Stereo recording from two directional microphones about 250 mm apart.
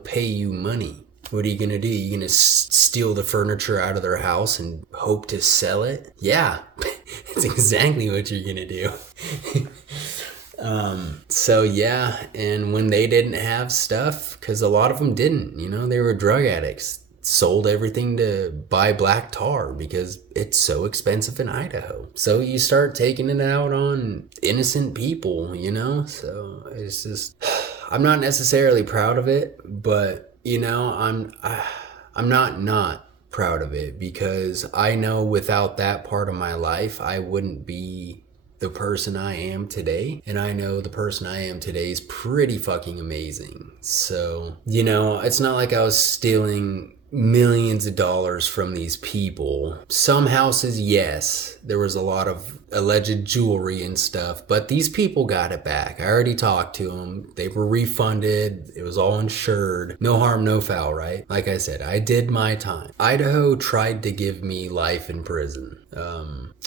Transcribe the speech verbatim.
pay you money. What are you going to do? You going to s- steal the furniture out of their house and hope to sell it? Yeah, that's exactly what you're going to do. um, so yeah, and when they didn't have stuff, because a lot of them didn't, you know, they were drug addicts, sold everything to buy black tar because it's so expensive in Idaho. So you start taking it out on innocent people, you know? So it's just, I'm not necessarily proud of it, but you know, I'm I'm not not proud of it, because I know without that part of my life, I wouldn't be the person I am today. And I know the person I am today is pretty fucking amazing. So, you know, it's not like I was stealing millions of dollars from these people. Some houses, yes, there was a lot of alleged jewelry and stuff, but these people got it back. I already talked to them. They were refunded. It was all insured. No harm, no foul, right? Like I said, I did my time. Idaho tried to give me life in prison. Um,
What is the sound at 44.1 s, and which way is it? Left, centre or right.
Speech, right.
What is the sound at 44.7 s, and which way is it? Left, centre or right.
Speech, right.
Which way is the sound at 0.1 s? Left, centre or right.
Right.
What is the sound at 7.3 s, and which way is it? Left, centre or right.
Speech, right.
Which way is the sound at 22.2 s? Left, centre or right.
Right.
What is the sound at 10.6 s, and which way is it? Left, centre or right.
Speech, right.